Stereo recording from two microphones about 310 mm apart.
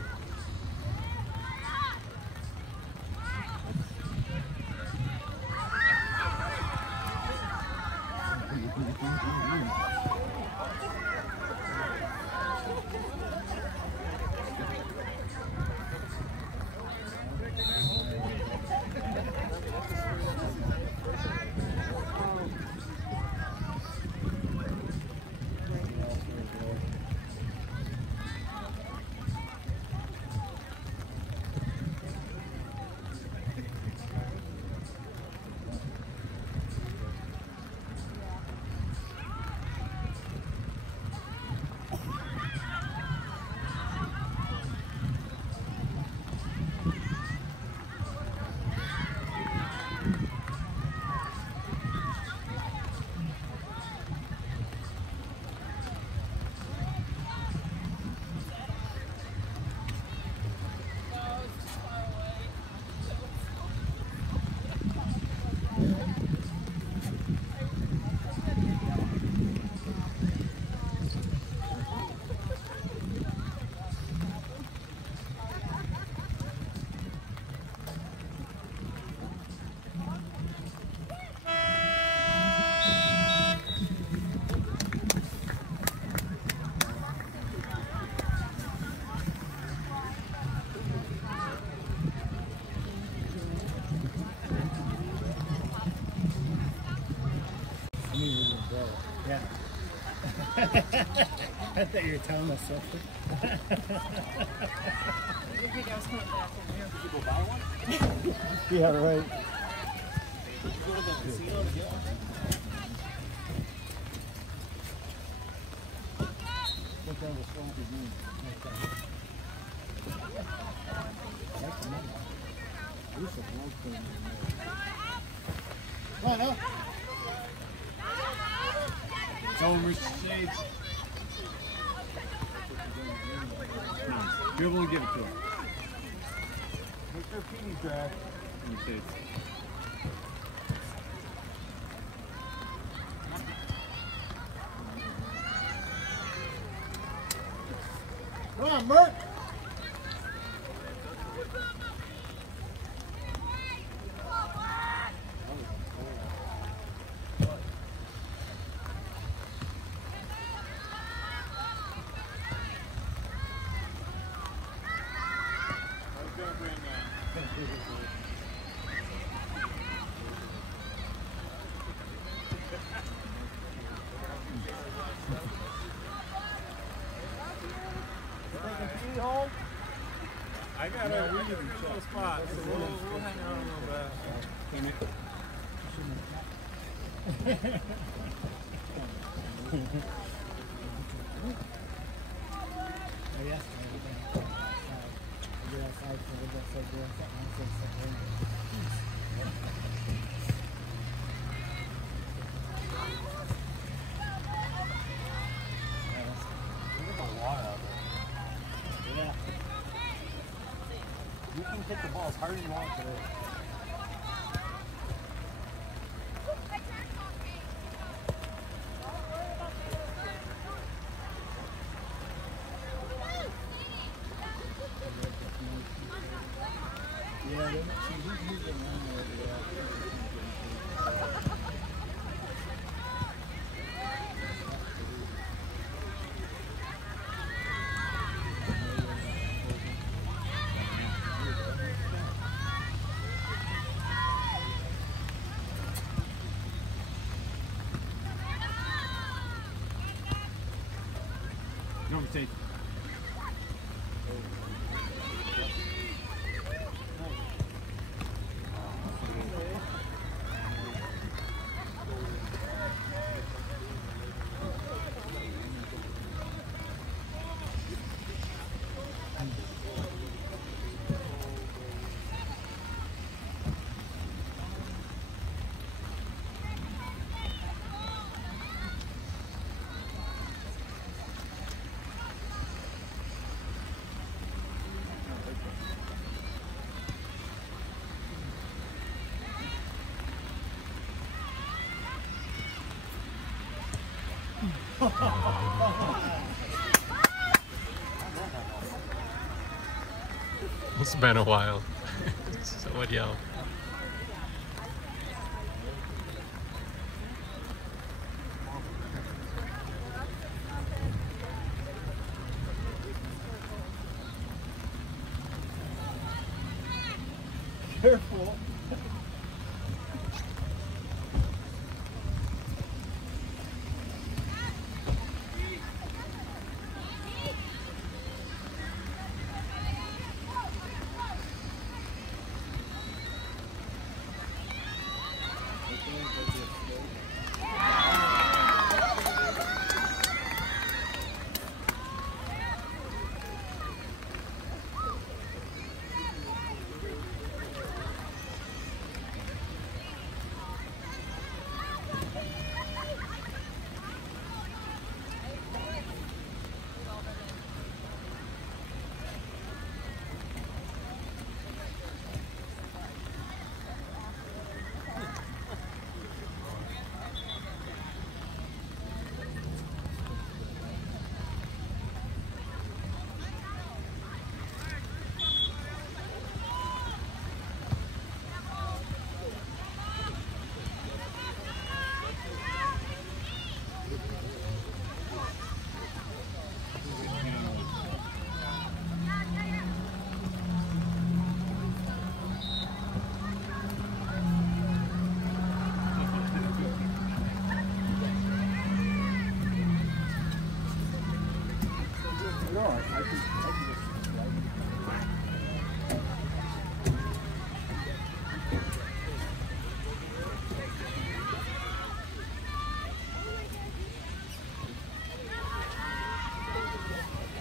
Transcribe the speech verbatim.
I thought you were telling us something. Did you guys come back in here? Did you go buy one? Yeah, right. Did you go to the casino to get one? What that was supposed to do. That's another one. This is a long thing. Come on, no. Going Rich Shades. Dribble and give it to him. What's their P D draft? In the States. Come on, Mert! I got a really good spot. So we'll, we'll hang out a little bit. Oh, yeah. Get outside for the best I do something. Look at the water out there. Yeah. You can hit the ball as hard as you want today. Yeah, he's moving around there. No mistake. It's been a while. So what yell? Careful.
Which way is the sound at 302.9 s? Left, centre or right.
Centre.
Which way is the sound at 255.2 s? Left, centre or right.
Centre.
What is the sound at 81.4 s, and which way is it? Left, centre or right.
Music, right.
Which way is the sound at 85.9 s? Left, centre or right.
Right.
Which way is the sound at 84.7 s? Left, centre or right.
Right.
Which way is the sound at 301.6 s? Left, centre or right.
Centre.